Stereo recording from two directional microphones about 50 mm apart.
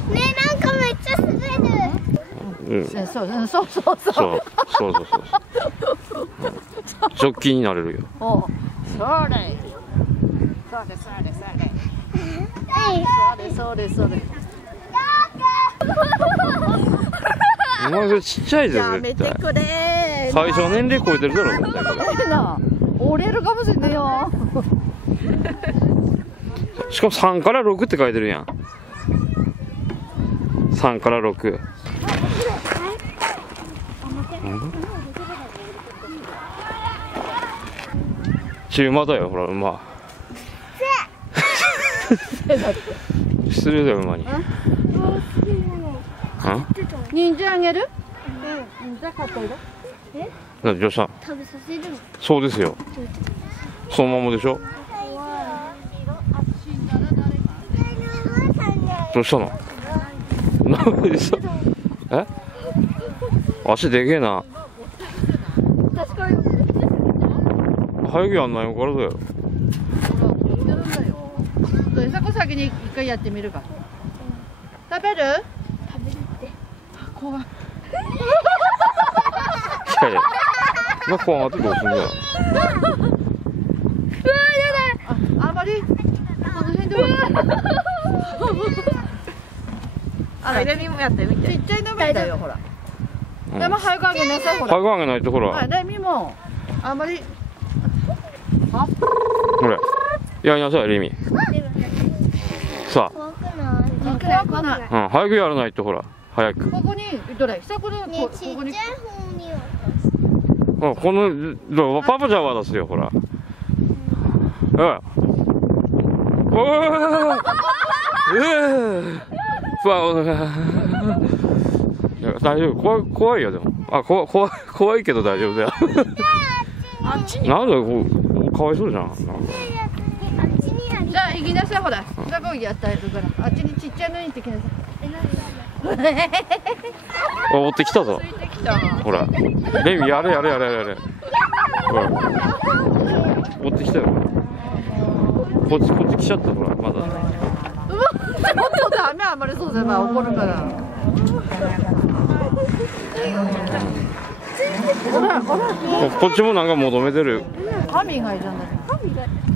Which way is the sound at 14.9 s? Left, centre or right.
Left.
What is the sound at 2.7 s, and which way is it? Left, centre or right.
Speech, centre.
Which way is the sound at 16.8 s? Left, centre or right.
Left.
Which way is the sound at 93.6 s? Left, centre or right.
Left.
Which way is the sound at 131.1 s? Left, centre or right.
Right.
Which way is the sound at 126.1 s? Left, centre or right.
Right.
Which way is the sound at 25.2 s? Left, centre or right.
Right.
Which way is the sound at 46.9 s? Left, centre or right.
Right.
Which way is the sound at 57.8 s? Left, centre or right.
Right.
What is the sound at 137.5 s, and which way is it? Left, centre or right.
Speech, centre.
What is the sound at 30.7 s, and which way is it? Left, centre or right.
Speech, centre.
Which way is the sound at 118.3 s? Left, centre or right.
Centre.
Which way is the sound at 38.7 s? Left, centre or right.
Centre.